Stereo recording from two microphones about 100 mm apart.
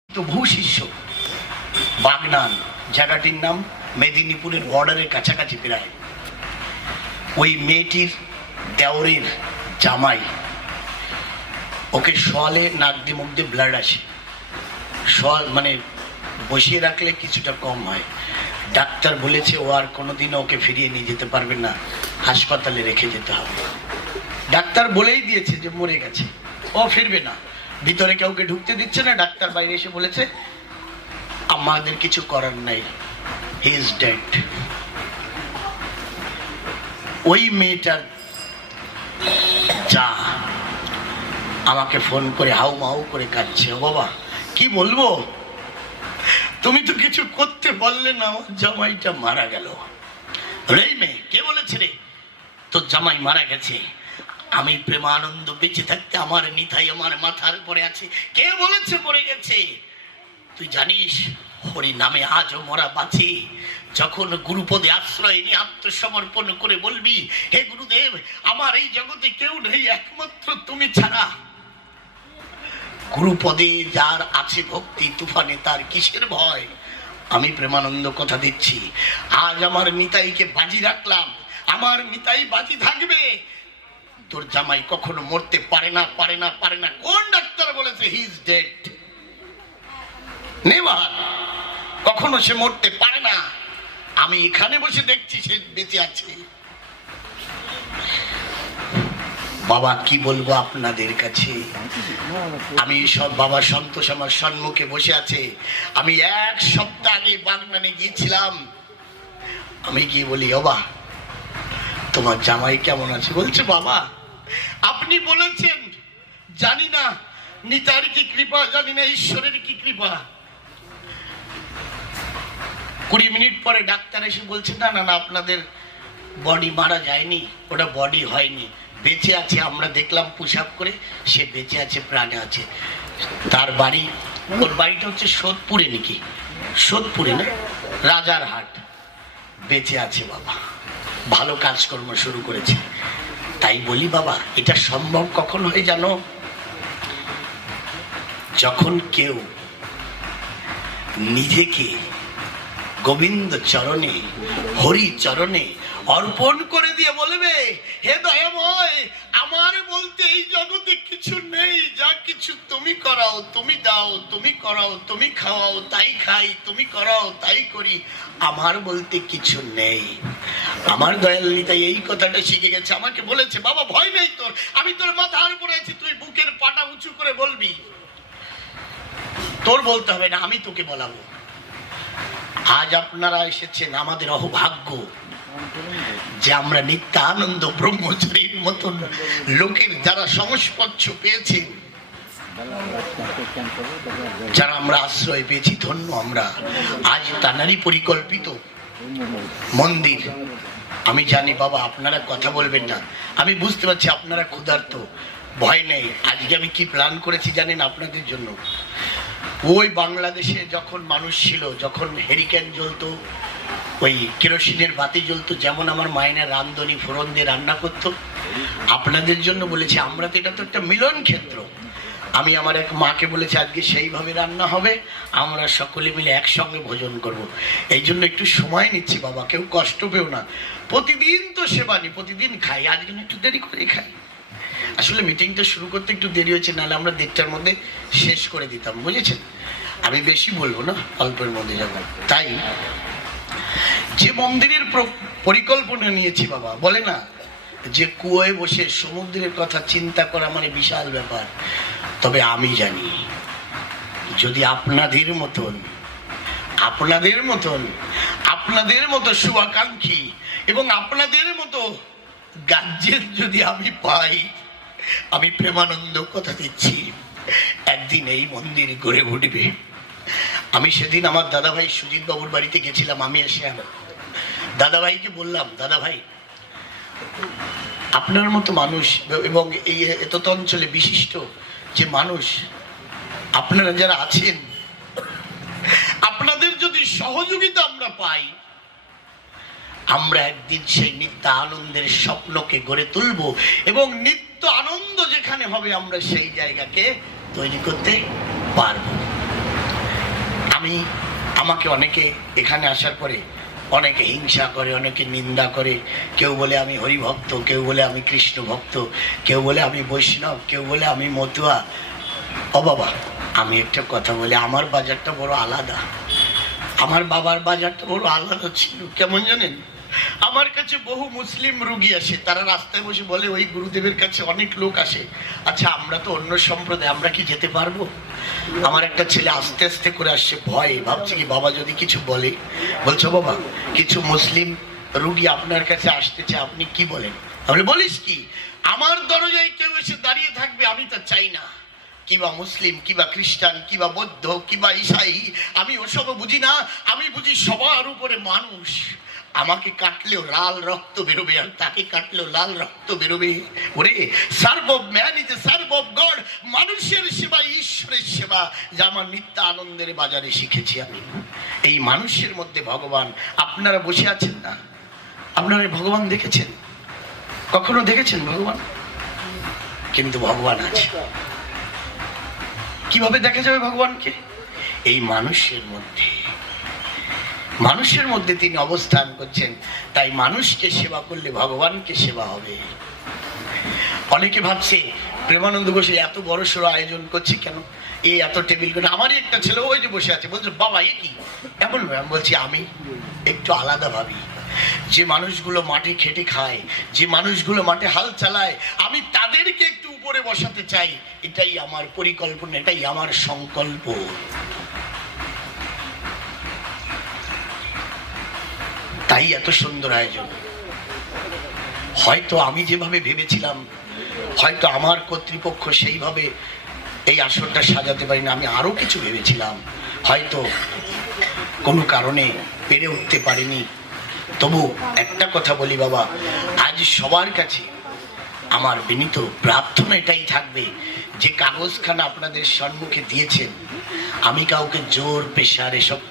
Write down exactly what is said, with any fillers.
তো বহু শিষ্য বাগনান জায়গাটির নাম মেদিনীপুরের বর্ডারের কাছাকাছি প্রায়। ওই মেয়েটির দেওরের জামাই, ওকে শোয়ালে নাক দিয়ে মুখ দিয়ে ব্লাড আসে, শোয়া মানে বসিয়ে রাখলে কিছুটা কম হয়। ডাক্তার বলেছে ও আর কোনোদিনও ওকে ফিরিয়ে নিয়ে যেতে পারবে না, হাসপাতালে রেখে যেতে হবে। ডাক্তার বলেই দিয়েছে যে মরে গেছে, ও ফিরবে না। ভিতরে কাউকে ঢুকতে দিচ্ছে না। ডাক্তার বাইরে এসে বলেছে আমাদের কিছু করার নাই, হি ইজ ডেড। ওই মেয়েটার যা আমাকে ফোন করে হাউ মাউ করে কাঁদছে, ও বাবা কি বলবো, তুমি তো কিছু করতে পারলে না, আমার জামাইটা মারা গেল। রে মেয়ে, কে বলেছে রে তোর জামাই মারা গেছে? আমি প্রেমানন্দ বেঁচে থাকতে আমার নিতাই আমার মাথার উপরে আছে। কে বলেছে মরে গেছে? তুই জানিস হরি নামে আজও মরা বাঁচে। যখন গুরুপদে আশ্রয় নিয়ে আত্মসমর্পণ করে বলবি, হে গুরুদেব আমার এই জগতে কেউ নেই, একমাত্র তুমি ছাড়া। গুরুপদে যার আছে ভক্তি, তুফানে তার কিসের ভয়? আমি প্রেমানন্দ কথা দিচ্ছি, আজ আমার নিতাইকে বাজি রাখলাম, আমার নিতাই বাজি থাকবে। তোর জামাই কখনো মরতে পারে না, পারে না, পারে না। কোন ডাক্তার বলেছে হি ইজ ডেড? নেভার, কখনো সে মরতে পারে না। আমি এখানে বসে দেখছি সে বেঁচে আছে। বাবা কি বলবো আপনাদের কাছে, আমি সব বাবা সন্তোষ আমার সম্মুখে বসে আছে। আমি এক সপ্তাহ আগে বাগনানে গিয়েছিলাম, আমি গিয়ে বলি বাবা তোমার জামাই কেমন আছে? বলছে বাবা আপনি বলেছেন, জানি না নিতার কি কৃপা, জানি না ঈশ্বরের কি কৃপা। কুড়ি মিনিট পরে ডাক্তার এসে বলছে না না না আপনাদের বডি মারা যায়নি, ওটা বডি হয়নি, বেঁচে আছে। আমরা দেখলাম পুশআপ করে, সে বেঁচে আছে, প্রাণে আছে। তার বাড়ি, ওর বাড়িটা হচ্ছে সোদপুরে নাকি, সোদপুরে না রাজারহাট। বেঁচে আছে বাবা, ভালো কাজকর্ম শুরু করেছে। তাই বলি বাবা এটা সম্ভব কখন হয় জানো? যখন কেউ নিজেকে গোবিন্দ চরণে, হরি চরণে অর্পণ করে দিয়ে বলবে, হে দয়াময় আমার বলতে এই জগতে কিছু নেই, যা কিছু তুমি করাও, তুমি দাও, তুমি করাও, তুমি খাওয়াও, তাই খাই, তুমি করাও, তাই করি, আমার বলতে কিছু নেই। আমার দয়াল নিতাই এই কথাটা শিখে গেছে, আমাকে বলেছে বাবা ভয় নেই তোর, আমি তোর মাথার উপরে আছি, তুই বুকের পাটা উঁচু করে বলবি, তোর বলতে হবে না, আমি তোকে বলাবো। আজ আপনারা এসেছেন, আমাদের অহভাগ্য যে আমরা নিত্যানন্দ ব্রহ্মচারীর মতন লোকের যারা সংস্পর্শ পেয়েছেন, যারা আমরা আশ্রয় পেয়েছি, ধন্য আমরা। আজ তানারই পরিকল্পিত মন্দির। আমি জানি বাবা আপনারা কথা বলবেন না, আমি বুঝতে পারছি আপনারা ক্ষুধার্ত, ভয় নেই। আজকে আমি কি প্ল্যান করেছি জানেন আপনাদের জন্য? ওই বাংলাদেশে যখন মানুষ ছিল, যখন হেরিকেন জ্বলতো, ওই কেরোসিনের বাতি জ্বলতো, যেমন আমার মায়ের রান্ধনি ফোড়ন দিয়ে রান্না করতো, আপনাদের জন্য বলেছি। আমরা তো এটা তো একটা মিলন ক্ষেত্র। আমি আমার এক মাকে বলেছি আজকে সেইভাবে রান্না হবে, আমরা সকলে মিলে একসঙ্গে ভোজন করব। এই জন্য একটু সময় নিচ্ছি বাবা, কেউ কষ্ট পেও না। প্রতিদিন তো সেবা নি, প্রতিদিন খাই, আজকে একটু দেরি করে খাই। আসলে মিটিংটা শুরু করতে একটু দেরি হয়েছে, নাহলে আমরা দেড়টার মধ্যে শেষ করে দিতাম, বুঝেছেন? আমি বেশি বলবো না, অল্পের মধ্যে যাবো। তাই যে মন্দিরের পরিকল্পনা নিয়েছি বাবা, বলে না যে কুয়োয় বসে সমুদ্রের কথা চিন্তা করা মানে বিশাল ব্যাপার। তবে আমি জানি যদি আপনাদের মতন আপনাদের মতন আপনাদের মতো শুভাকাঙ্ক্ষী এবং আপনাদের মতো গার্জেন যদি আমি পাই, আমি প্রেমানন্দ কথা দিচ্ছি একদিন এই মন্দির গড়ে উঠবে। আমি সেদিন আমার দাদা ভাই সুজিত বাবুর বাড়িতে গেছিলাম, আমি এসে দাদা ভাইকে বললাম, দাদা ভাই আপনার মতো মানুষ এবং এই এত অঞ্চলে বিশিষ্ট যে মানুষ আপনারা যারা আছেন, আপনাদের যদি সহযোগিতা আমরা পাই, আমরা একদিন সেই নিত্য আনন্দের স্বপ্নকে গড়ে তুলব এবং নিত্য আনন্দ যেখানে হবে আমরা সেই জায়গাকে তৈরি করতে পারব। আমি আমাকে অনেকে এখানে আসার পরে অনেকে হিংসা করে, অনেকে নিন্দা করে, কেউ বলে আমি হরিভক্ত, কেউ বলে আমি কৃষ্ণ ভক্ত, কেউ বলে আমি বৈষ্ণব, কেউ বলে আমি মতুয়া। ও বাবা, আমি একটা কথা বলি, আমার বাজারটা বড় আলাদা, আমার বাবার বাজারটা বড় আলাদা ছিল। কেমন জানেন, আমার কাছে বহু মুসলিম রুগী আসে, তারা রাস্তায় বসে বলে ওই গুরুদেবের কাছে অনেক লোক আসে। আচ্ছা, আমরা তো অন্য সম্প্রদায়, আমরা কি যেতে পারবো? আমার একটা ছেলে আস্তে আস্তে করে আসছে, ভয়ে ভাবছে কি বাবা যদি কিছু বলে। বলছো বাবা কিছু মুসলিম রুগী আপনার কাছে আসতেছে, আপনি কি বলেন? আমি বলিস কি, আমার দরজায় কেউ এসে দাঁড়িয়ে থাকবে আমি তা চাই না। কিবা মুসলিম, কিবা খ্রিস্টান, কিবা বৌদ্ধ, কিবা ঈসাই, আমি ওসব বুঝি না। আমি বুঝি সবার উপরে মানুষ। আমাকে কাটলেও লাল রক্ত বেরোবে, আর তাকে কাটলেও লাল রক্ত বেরোবে। ওরে serve of man is a serve of god. মানুষের সেবা ঈশ্বরের সেবা, যা আমার নিত্য আনন্দের বাজারে শিখেছি আমি। এই মানুষের মধ্যে ভগবান। আপনারা বসে আছেন না, আপনারা ভগবান দেখেছেন? কখনো দেখেছেন ভগবান? কিন্তু ভগবান আছে। কিভাবে দেখা যাবে ভগবানকে? এই মানুষের মধ্যে, মানুষের মধ্যে তিনি অবস্থান করছেন। তাই মানুষকে সেবা করলে ভগবানকে সেবা হবে। অনেকে ভাবছে প্রেমানন্দ ঘোষে এত বড় সড়ো আয়োজন করছে কেন, এই এত টেবিল করে। আমারই একটা ছেলে ওই যে বসে আছে, বলছে বাবা এ কি এমন? আমি বলছি আমি একটু আলাদা ভাবি। যে মানুষগুলো মাঠে খেটে খায়, যে মানুষগুলো মাঠে হাল চালায়, আমি তাদেরকে একটু উপরে বসাতে চাই। এটাই আমার পরিকল্পনা, এটাই আমার সংকল্প। তাই এত সুন্দর আয়োজন। হয়তো আমি যেভাবে ভেবেছিলাম, হয়তো আমার কর্তৃপক্ষ সেইভাবে এই আসরটা সাজাতে পারি না। আমি আরো কিছু ভেবেছিলাম, হয়তো কোনো কারণে পেরে উঠতে পারিনি। তবু একটা কথা বলি বাবা, আজ সবার কাছে আমার বিনীত প্রার্থনা এটাই থাকবে, যে কাগজখানা আপনাদের সম্মুখে দিয়েছেন, আমি কাউকে জোর পেশার এসব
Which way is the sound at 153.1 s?
40° left (ahead or behind).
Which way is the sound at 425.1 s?
40° left (ahead or behind).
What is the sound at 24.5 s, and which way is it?
A man's voice, 35° left (ahead or behind).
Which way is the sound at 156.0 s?
35° left (ahead or behind).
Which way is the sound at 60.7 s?
40° left (ahead or behind).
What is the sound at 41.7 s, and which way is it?
A man's voice, 40° left (ahead or behind).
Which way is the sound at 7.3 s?
35° left (ahead or behind).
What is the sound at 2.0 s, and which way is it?
Speech, 35° left (ahead or behind).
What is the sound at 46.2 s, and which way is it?
A man's voice, 35° left (ahead or behind).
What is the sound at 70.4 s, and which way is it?
Speech, 30° left (ahead or behind).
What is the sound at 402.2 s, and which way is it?
A man's voice, 40° left (ahead or behind).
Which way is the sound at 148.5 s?
35° left (ahead or behind).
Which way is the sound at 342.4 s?
35° left (ahead or behind).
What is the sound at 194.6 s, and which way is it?
A man's voice, 35° left (ahead or behind).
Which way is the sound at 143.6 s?
30° left (ahead or behind).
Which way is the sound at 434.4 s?
40° left (ahead or behind).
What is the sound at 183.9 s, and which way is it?
A man's voice, 35° left (ahead or behind).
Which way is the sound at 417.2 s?
35° left (ahead or behind).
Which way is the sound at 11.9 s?
30° left (ahead or behind).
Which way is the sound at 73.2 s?
30° left (ahead or behind).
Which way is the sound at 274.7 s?
35° left (ahead or behind).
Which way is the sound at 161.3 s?
30° left (ahead or behind).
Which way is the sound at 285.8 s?
35° left (ahead or behind).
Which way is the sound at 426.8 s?
40° left (ahead or behind).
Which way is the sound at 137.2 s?
45° left (ahead or behind).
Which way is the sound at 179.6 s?
35° left (ahead or behind).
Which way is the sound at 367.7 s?
35° left (ahead or behind).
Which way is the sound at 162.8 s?
35° left (ahead or behind).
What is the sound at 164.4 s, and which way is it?
Speech, 35° left (ahead or behind).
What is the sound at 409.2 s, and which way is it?
A man's voice, 35° left (ahead or behind).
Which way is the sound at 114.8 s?
35° left (ahead or behind).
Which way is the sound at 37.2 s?
35° left (ahead or behind).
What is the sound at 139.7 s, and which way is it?
Speech, 35° left (ahead or behind).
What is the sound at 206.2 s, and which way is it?
A man's voice, 40° left (ahead or behind).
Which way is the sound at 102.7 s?
35° left (ahead or behind).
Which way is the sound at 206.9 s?
40° left (ahead or behind).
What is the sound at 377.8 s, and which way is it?
A man's voice, 30° left (ahead or behind).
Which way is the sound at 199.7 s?
35° left (ahead or behind).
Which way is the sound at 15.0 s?
35° left (ahead or behind).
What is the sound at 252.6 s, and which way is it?
A man's voice, 35° left (ahead or behind).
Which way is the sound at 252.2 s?
35° left (ahead or behind).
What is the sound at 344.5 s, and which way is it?
A man's voice, 30° left (ahead or behind).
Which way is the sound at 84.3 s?
35° left (ahead or behind).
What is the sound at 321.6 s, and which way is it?
A man's voice, 35° left (ahead or behind).